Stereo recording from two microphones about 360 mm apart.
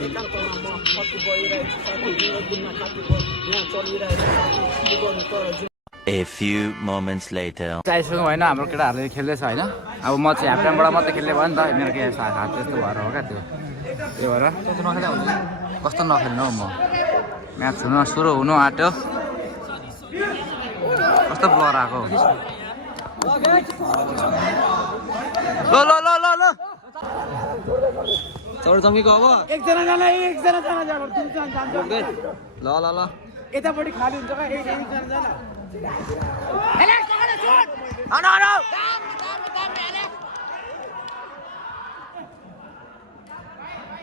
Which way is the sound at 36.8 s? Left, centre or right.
Left.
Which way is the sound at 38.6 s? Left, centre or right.
Centre.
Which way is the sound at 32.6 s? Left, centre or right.
Centre.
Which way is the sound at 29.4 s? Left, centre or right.
Centre.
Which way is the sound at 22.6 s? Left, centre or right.
Centre.